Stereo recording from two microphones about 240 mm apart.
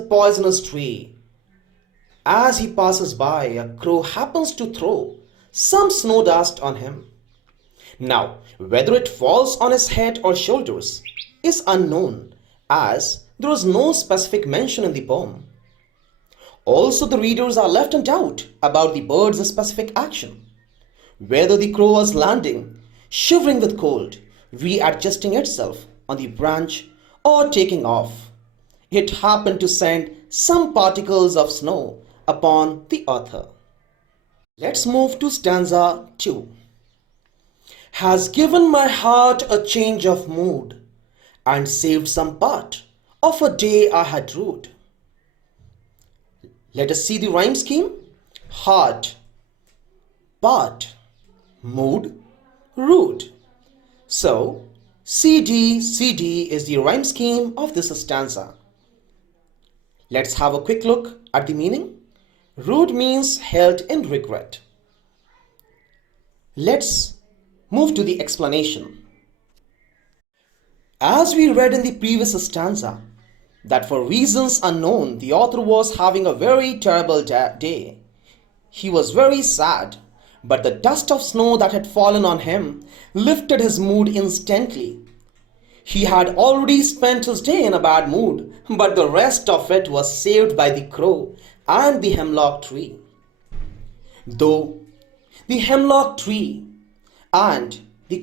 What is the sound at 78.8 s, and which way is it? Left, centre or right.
Speech, right.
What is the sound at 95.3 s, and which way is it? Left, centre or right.
Speech, centre.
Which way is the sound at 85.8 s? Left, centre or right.
Right.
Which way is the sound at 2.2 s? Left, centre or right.
Right.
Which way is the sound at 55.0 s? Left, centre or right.
Right.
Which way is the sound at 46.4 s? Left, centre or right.
Right.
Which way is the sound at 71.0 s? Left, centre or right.
Right.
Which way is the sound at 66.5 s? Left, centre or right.
Right.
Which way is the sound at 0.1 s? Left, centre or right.
Right.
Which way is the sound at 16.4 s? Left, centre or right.
Right.